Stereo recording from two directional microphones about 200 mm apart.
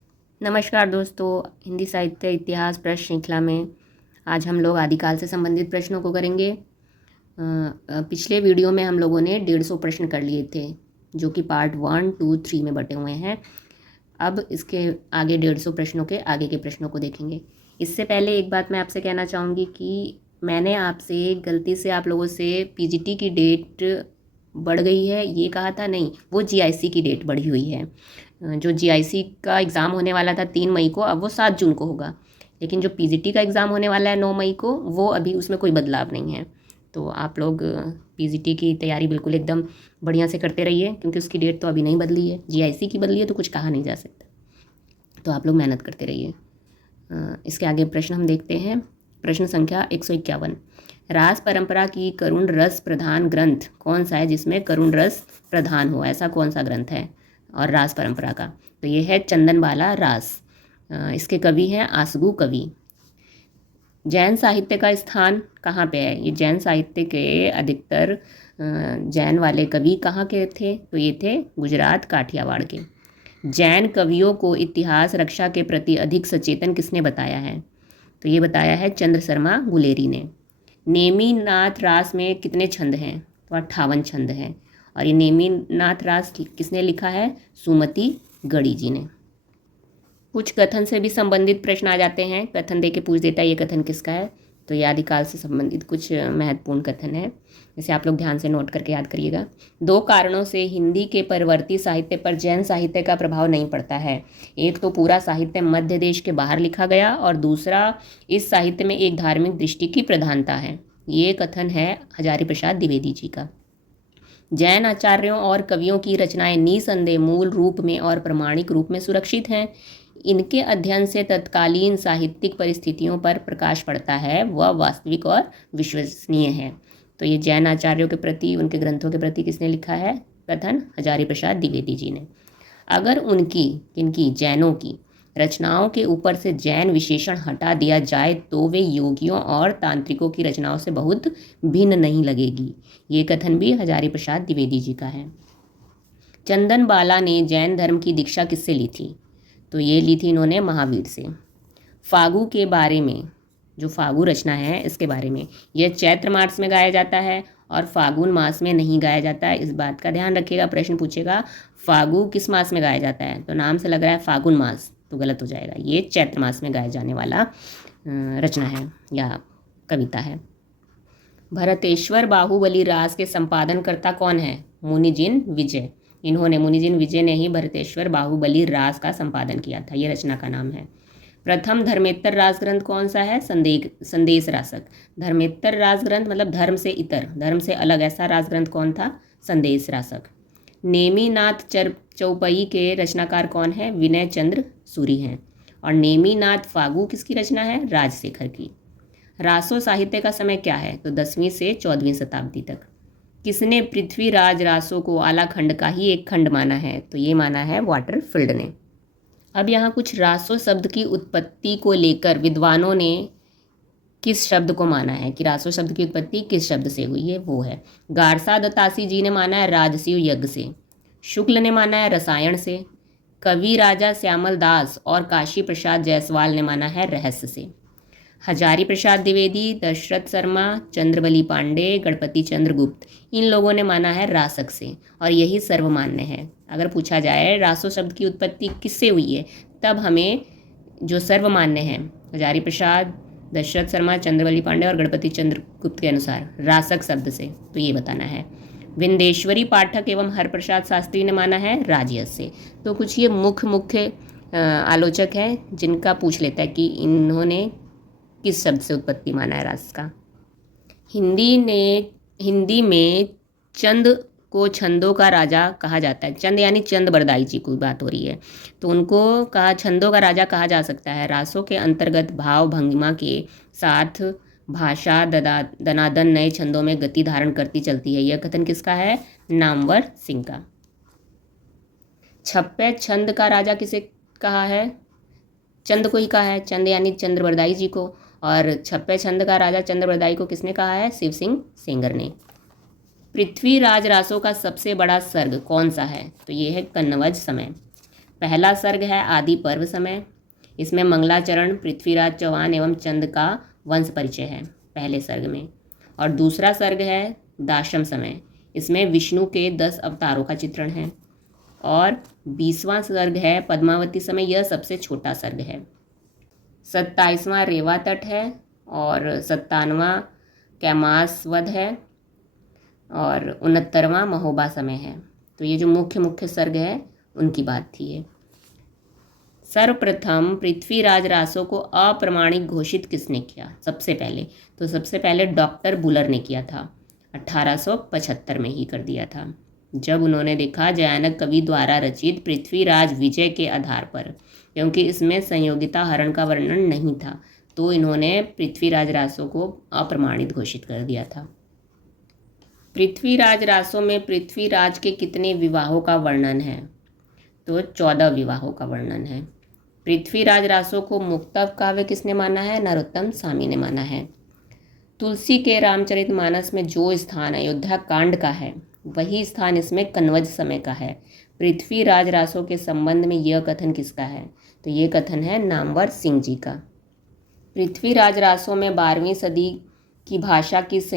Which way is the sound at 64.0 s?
25° left (ahead or behind).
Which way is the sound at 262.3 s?
25° left (ahead or behind).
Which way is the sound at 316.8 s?
20° left (ahead or behind).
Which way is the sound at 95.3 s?
20° left (ahead or behind).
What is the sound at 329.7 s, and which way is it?
A woman's voice, 30° left (ahead or behind).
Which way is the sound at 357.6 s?
35° left (ahead or behind).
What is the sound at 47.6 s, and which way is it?
A woman's voice, 25° left (ahead or behind).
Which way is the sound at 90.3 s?
25° left (ahead or behind).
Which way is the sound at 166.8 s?
25° left (ahead or behind).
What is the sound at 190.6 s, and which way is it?
Speech, 35° left (ahead or behind).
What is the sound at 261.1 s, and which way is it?
Speech, 25° left (ahead or behind).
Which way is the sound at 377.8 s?
20° left (ahead or behind).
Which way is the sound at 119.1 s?
25° left (ahead or behind).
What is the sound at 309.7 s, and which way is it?
A woman's voice, 30° left (ahead or behind).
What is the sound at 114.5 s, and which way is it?
Speech, 25° left (ahead or behind).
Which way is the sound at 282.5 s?
20° left (ahead or behind).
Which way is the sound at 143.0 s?
25° left (ahead or behind).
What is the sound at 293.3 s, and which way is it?
A woman's voice, 25° left (ahead or behind).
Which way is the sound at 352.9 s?
30° left (ahead or behind).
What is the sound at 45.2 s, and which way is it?
Speech, 30° left (ahead or behind).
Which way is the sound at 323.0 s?
25° left (ahead or behind).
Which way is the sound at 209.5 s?
30° left (ahead or behind).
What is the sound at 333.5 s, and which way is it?
Speech, 30° left (ahead or behind).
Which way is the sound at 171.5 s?
25° left (ahead or behind).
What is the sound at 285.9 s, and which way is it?
A woman's voice, 20° left (ahead or behind).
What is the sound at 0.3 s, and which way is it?
A woman's voice, 10° left (ahead or behind).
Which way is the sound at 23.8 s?
10° left (ahead or behind).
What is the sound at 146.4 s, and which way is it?
Speech, 25° left (ahead or behind).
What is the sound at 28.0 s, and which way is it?
A woman's voice, centre (ahead or behind).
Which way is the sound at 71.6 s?
35° left (ahead or behind).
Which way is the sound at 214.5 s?
25° left (ahead or behind).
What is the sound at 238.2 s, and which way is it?
Speech, 30° left (ahead or behind).